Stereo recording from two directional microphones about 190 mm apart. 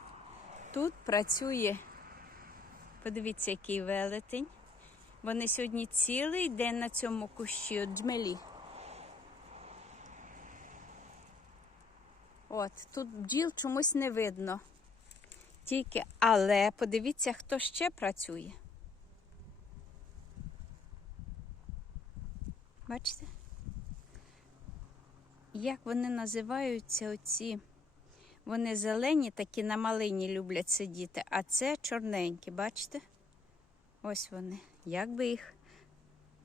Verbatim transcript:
Тут працює, подивіться, який велетень. Вони сьогодні цілий день на цьому кущі, от джмелі. От, тут бджіл чомусь не видно. Тільки, але подивіться, хто ще працює. Бачите? Як вони називаються оці? Вони зелені, такі на малині люблять сидіти, а це чорненькі, бачите? Ось вони. Як би їх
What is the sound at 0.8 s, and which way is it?
Speech, 15° left (ahead or behind).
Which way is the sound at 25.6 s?
Centre (ahead or behind).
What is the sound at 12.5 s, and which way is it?
Speech, 15° left (ahead or behind).